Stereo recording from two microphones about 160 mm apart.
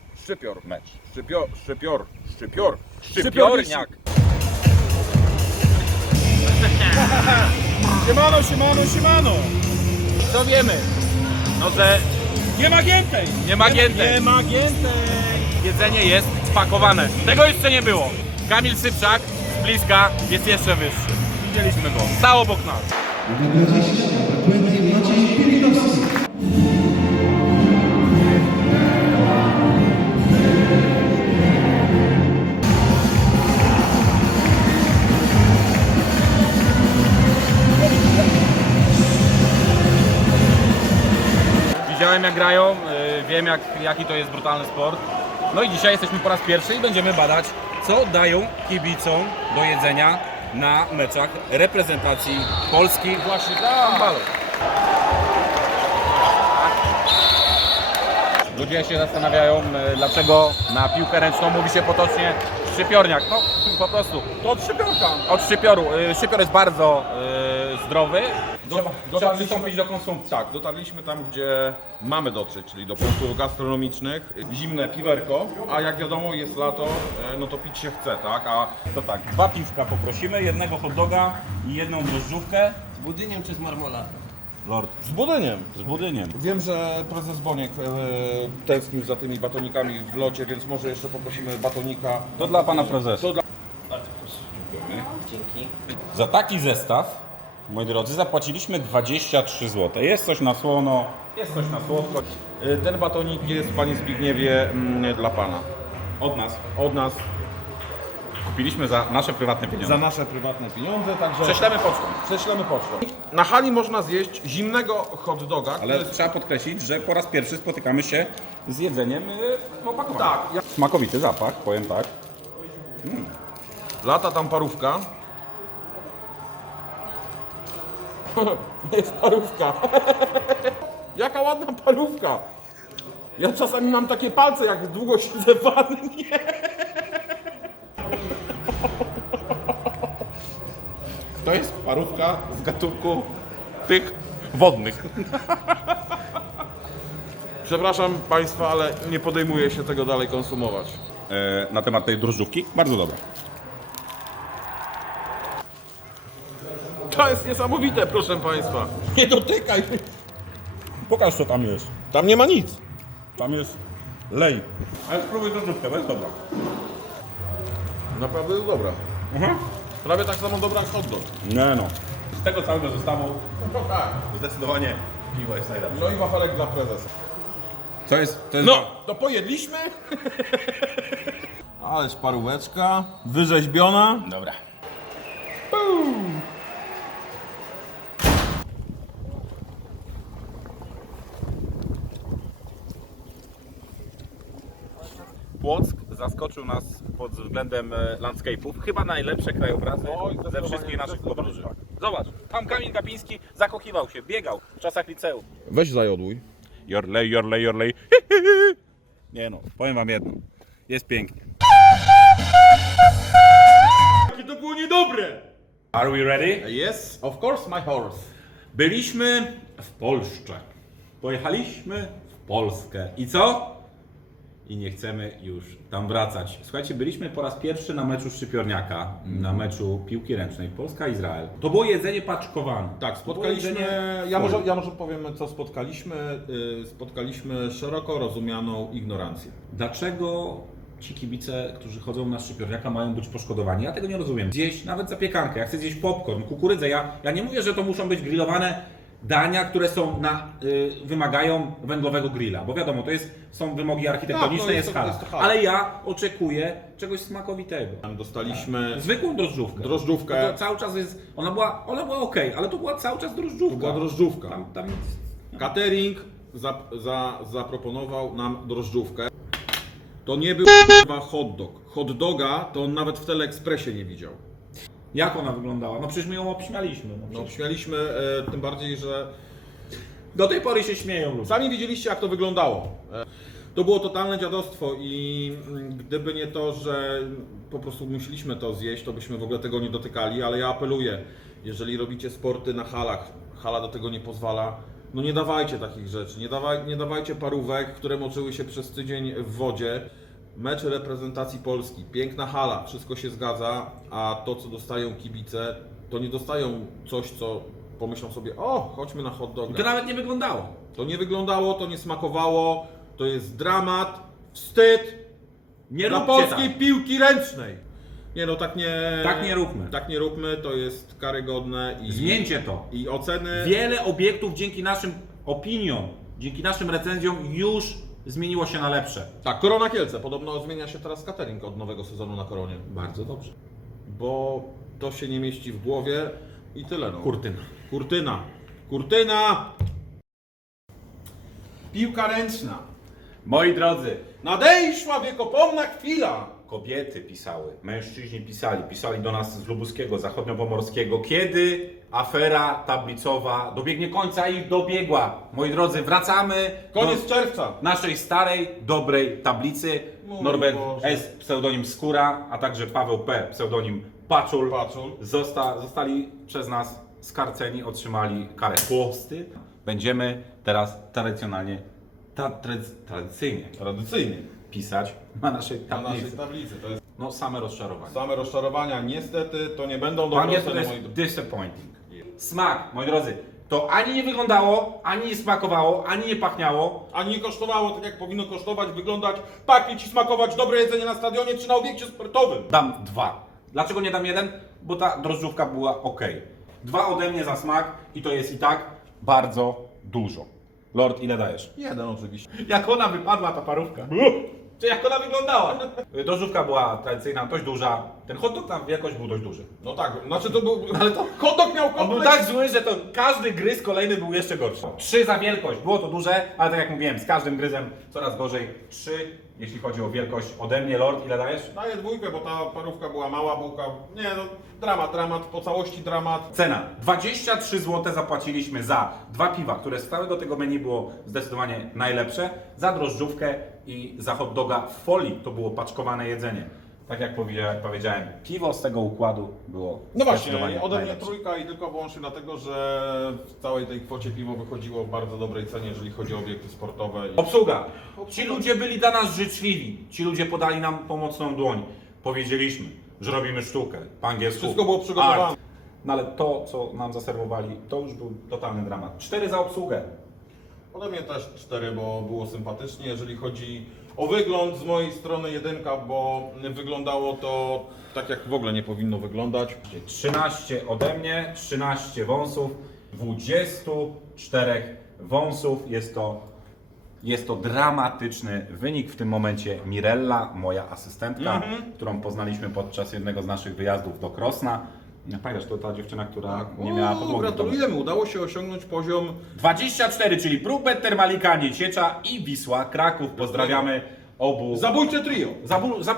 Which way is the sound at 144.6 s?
15° right (ahead or behind).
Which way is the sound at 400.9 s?
35° right (ahead or behind).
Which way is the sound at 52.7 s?
70° right (ahead or behind).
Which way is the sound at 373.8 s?
5° left (ahead or behind).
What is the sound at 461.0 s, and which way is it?
Speech, centre (ahead or behind).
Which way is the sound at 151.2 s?
5° right (ahead or behind).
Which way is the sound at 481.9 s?
20° right (ahead or behind).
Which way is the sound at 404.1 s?
10° left (ahead or behind).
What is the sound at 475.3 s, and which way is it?
Speech, 20° right (ahead or behind).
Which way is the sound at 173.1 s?
10° right (ahead or behind).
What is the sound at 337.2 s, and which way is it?
A man's voice, 10° right (ahead or behind).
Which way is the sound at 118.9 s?
30° right (ahead or behind).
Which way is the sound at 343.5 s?
15° right (ahead or behind).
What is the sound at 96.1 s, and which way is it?
A man's voice, 40° right (ahead or behind).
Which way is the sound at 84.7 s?
50° right (ahead or behind).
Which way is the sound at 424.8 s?
Centre (ahead or behind).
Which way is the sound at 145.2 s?
20° right (ahead or behind).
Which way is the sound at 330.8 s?
Centre (ahead or behind).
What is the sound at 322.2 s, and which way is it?
Speech, 15° right (ahead or behind).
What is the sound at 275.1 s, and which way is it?
A man's voice, 10° right (ahead or behind).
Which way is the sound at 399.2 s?
25° right (ahead or behind).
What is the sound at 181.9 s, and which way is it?
A man's voice, 35° left (ahead or behind).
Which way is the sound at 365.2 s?
10° right (ahead or behind).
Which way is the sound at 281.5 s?
Centre (ahead or behind).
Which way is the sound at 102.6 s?
15° left (ahead or behind).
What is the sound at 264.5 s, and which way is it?
A man's voice, 10° right (ahead or behind).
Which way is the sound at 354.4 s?
5° right (ahead or behind).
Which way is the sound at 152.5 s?
55° right (ahead or behind).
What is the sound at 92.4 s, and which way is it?
A man's voice, 5° right (ahead or behind).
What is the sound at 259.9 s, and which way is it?
Speech, 5° left (ahead or behind).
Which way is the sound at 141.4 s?
60° right (ahead or behind).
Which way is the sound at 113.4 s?
Centre (ahead or behind).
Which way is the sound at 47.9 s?
90° right.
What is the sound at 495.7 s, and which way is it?
Speech, 15° right (ahead or behind).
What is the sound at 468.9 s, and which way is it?
A man's voice, 10° right (ahead or behind).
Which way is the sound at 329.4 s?
Centre (ahead or behind).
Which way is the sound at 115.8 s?
90° right.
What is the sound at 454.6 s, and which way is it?
A man's voice, 10° left (ahead or behind).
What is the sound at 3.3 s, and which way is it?
Speech, 10° left (ahead or behind).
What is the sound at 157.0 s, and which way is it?
A man's voice, 10° right (ahead or behind).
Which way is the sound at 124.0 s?
5° right (ahead or behind).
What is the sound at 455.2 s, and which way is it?
A man's voice, 20° right (ahead or behind).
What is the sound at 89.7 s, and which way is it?
A man's voice, 5° right (ahead or behind).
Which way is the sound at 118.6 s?
50° right (ahead or behind).